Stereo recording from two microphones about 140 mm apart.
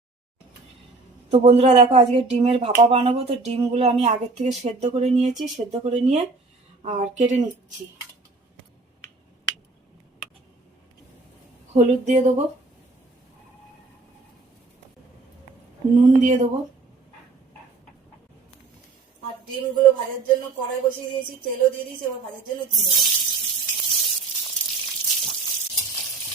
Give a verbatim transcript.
তো বন্ধুরা দেখো আজকে ডিমের ভাপা বানাবো। তো ডিমগুলো আমি আগের থেকে সেদ্ধ করে নিয়েছি, সেদ্ধ করে নিয়ে আর কেটে নিচ্ছি। হলুদ দিয়ে দেবো, নুন দিয়ে দেবো, আর ডিমগুলো ভাজার জন্য কড়াই বসিয়ে দিয়েছি, তেলও দিয়ে দিয়েছি, এবার ভাজার জন্য দিয়ে দেবো।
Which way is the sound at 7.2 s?
60° right (ahead or behind).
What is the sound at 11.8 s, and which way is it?
Speech, 65° right (ahead or behind).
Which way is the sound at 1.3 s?
50° right (ahead or behind).